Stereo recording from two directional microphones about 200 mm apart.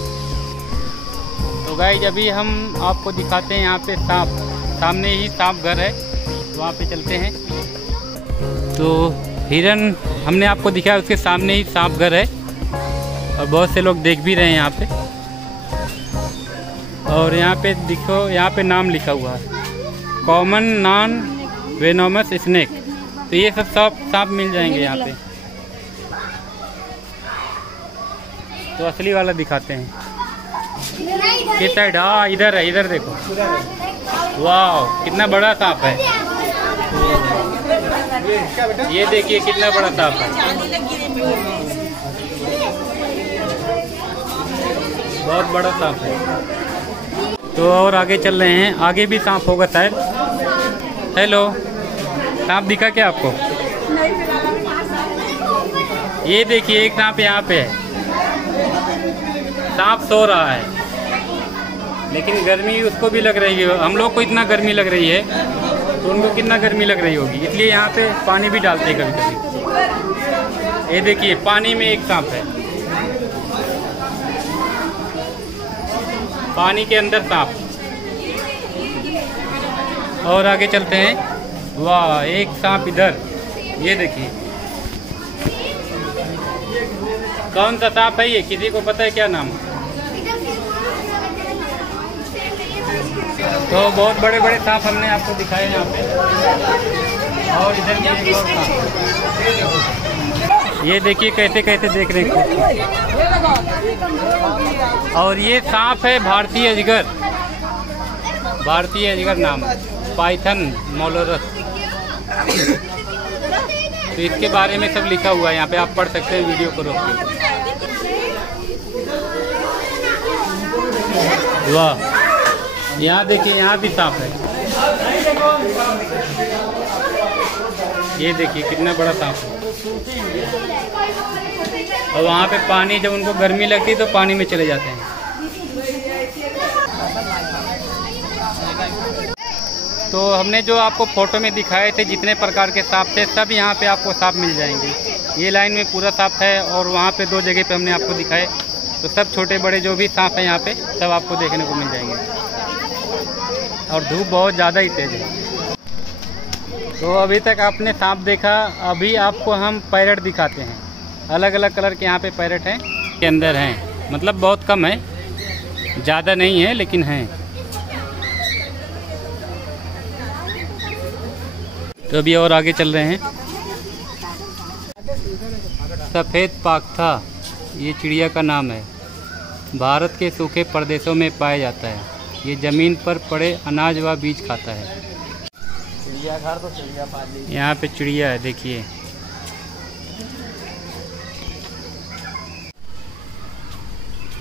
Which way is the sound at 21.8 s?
5° left (ahead or behind).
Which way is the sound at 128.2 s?
Centre (ahead or behind).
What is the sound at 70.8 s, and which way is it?
Speech, 10° right (ahead or behind).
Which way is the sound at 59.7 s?
Centre (ahead or behind).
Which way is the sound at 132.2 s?
Centre (ahead or behind).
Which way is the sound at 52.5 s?
5° right (ahead or behind).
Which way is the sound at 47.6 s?
5° left (ahead or behind).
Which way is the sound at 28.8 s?
5° right (ahead or behind).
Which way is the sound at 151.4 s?
10° left (ahead or behind).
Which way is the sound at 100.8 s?
5° right (ahead or behind).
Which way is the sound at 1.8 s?
15° left (ahead or behind).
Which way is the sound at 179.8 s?
5° right (ahead or behind).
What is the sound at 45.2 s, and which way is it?
A man's voice, centre (ahead or behind).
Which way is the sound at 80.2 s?
Centre (ahead or behind).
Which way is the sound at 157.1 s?
15° left (ahead or behind).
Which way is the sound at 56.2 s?
Centre (ahead or behind).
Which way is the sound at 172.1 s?
Centre (ahead or behind).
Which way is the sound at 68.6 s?
Centre (ahead or behind).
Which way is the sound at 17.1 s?
5° left (ahead or behind).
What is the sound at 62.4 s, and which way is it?
A man's voice, 10° left (ahead or behind).